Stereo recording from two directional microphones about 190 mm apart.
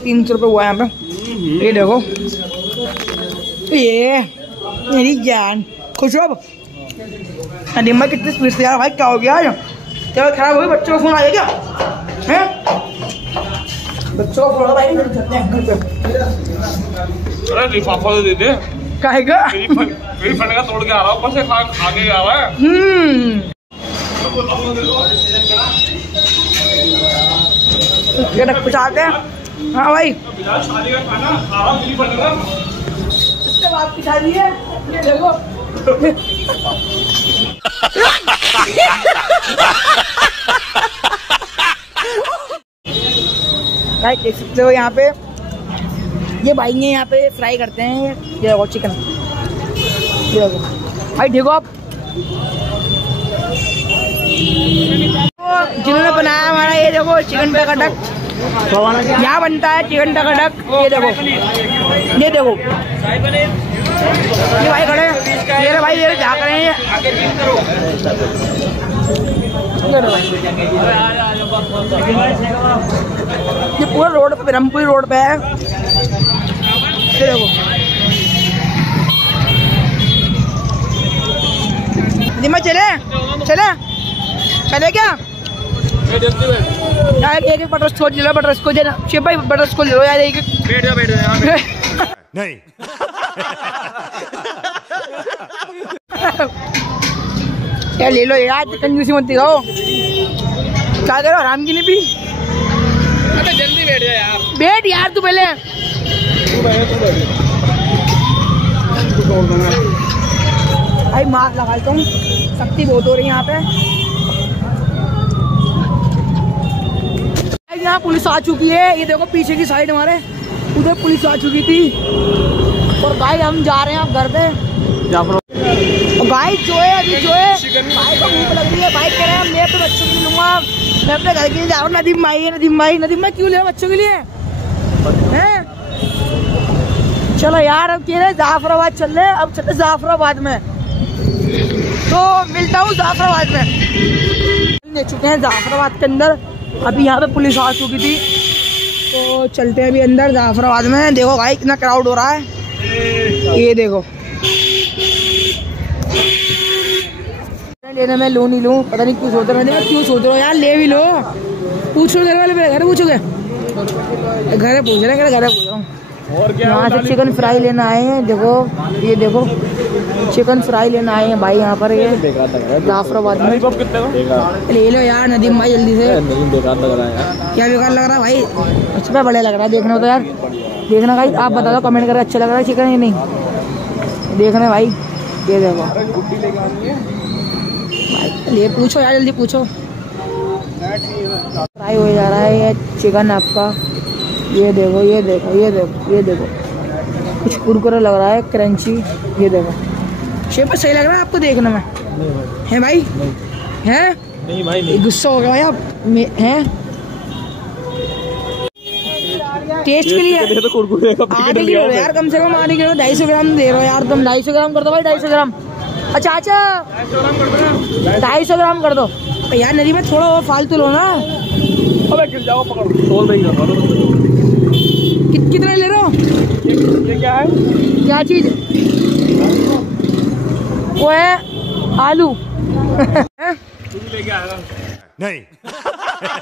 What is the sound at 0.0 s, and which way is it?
Speech, centre (ahead or behind).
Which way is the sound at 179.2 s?
15° right (ahead or behind).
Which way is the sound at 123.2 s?
Centre (ahead or behind).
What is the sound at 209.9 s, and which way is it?
Speech, 35° left (ahead or behind).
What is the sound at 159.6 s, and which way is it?
Speech, 40° left (ahead or behind).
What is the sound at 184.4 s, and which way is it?
Speech, 10° right (ahead or behind).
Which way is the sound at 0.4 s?
10° left (ahead or behind).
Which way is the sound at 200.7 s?
55° left (ahead or behind).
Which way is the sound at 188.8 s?
50° left (ahead or behind).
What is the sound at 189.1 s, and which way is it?
Speech, 55° left (ahead or behind).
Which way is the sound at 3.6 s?
40° right (ahead or behind).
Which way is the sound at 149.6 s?
55° left (ahead or behind).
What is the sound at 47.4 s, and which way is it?
Speech, 50° right (ahead or behind).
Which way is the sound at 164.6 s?
55° left (ahead or behind).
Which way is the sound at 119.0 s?
55° right (ahead or behind).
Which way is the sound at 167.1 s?
10° right (ahead or behind).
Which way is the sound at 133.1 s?
40° right (ahead or behind).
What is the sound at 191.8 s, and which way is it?
Speech, 15° right (ahead or behind).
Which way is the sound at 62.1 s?
35° right (ahead or behind).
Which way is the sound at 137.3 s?
10° right (ahead or behind).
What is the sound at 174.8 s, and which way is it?
Speech, 60° left (ahead or behind).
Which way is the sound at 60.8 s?
20° right (ahead or behind).